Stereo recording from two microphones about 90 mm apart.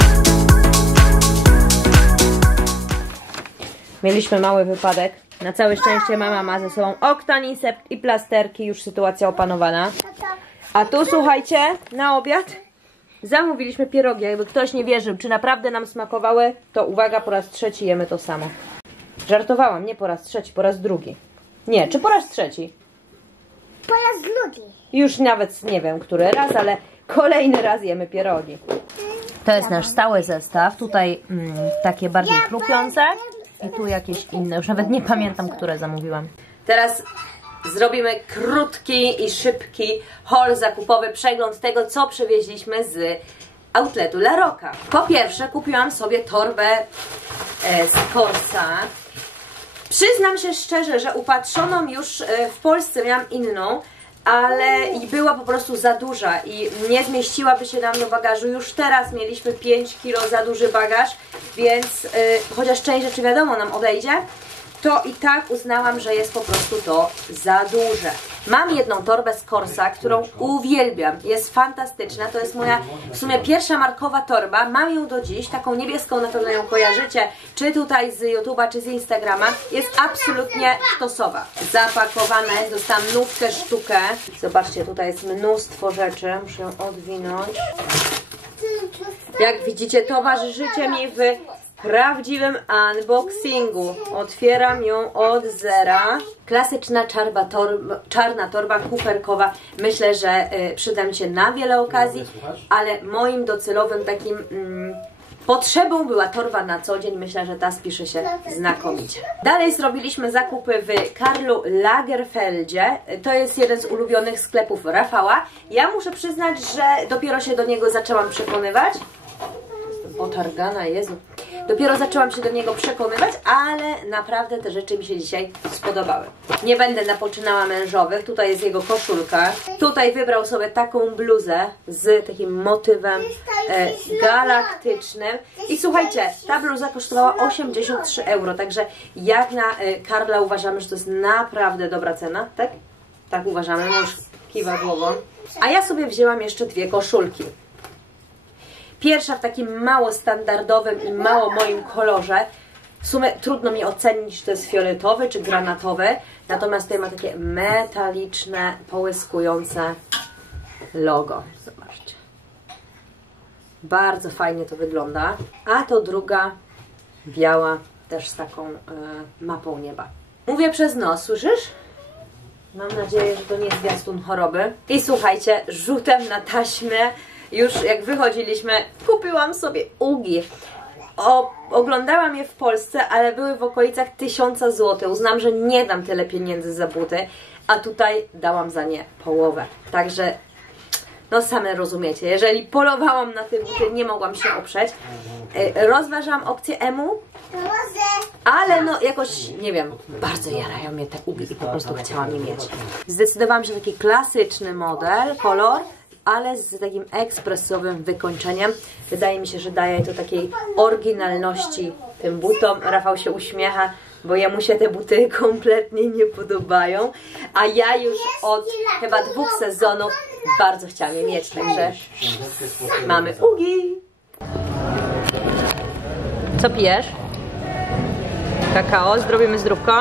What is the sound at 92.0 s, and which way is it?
A woman's voice, 15° right (ahead or behind).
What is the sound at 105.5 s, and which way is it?
Speech, 15° right (ahead or behind).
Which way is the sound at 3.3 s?
15° right (ahead or behind).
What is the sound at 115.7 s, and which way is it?
Speech, 5° right (ahead or behind).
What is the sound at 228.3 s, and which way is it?
Music, 20° right (ahead or behind).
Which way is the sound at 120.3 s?
20° right (ahead or behind).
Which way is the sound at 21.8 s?
15° right (ahead or behind).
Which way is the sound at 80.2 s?
20° right (ahead or behind).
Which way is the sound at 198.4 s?
10° right (ahead or behind).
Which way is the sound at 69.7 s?
5° left (ahead or behind).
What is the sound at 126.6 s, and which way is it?
Speech, 15° right (ahead or behind).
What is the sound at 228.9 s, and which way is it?
Speech, 20° left (ahead or behind).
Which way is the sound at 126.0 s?
10° left (ahead or behind).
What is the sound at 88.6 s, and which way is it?
A child's voice, 20° left (ahead or behind).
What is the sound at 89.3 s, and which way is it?
A child's voice, 20° right (ahead or behind).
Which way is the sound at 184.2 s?
10° right (ahead or behind).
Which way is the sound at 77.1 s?
5° right (ahead or behind).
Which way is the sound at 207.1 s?
20° right (ahead or behind).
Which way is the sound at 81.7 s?
20° right (ahead or behind).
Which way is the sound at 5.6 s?
20° right (ahead or behind).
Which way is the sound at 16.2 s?
Centre (ahead or behind).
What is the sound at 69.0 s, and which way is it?
Speech, 10° right (ahead or behind).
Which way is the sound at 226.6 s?
15° right (ahead or behind).